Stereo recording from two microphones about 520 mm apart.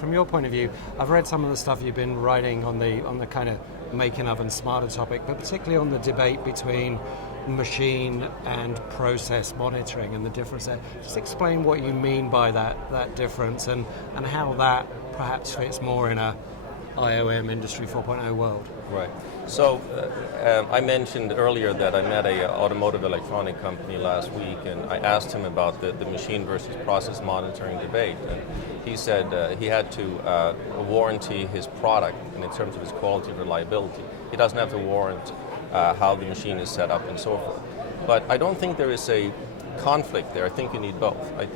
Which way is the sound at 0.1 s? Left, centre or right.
Left.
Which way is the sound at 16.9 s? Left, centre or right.
Left.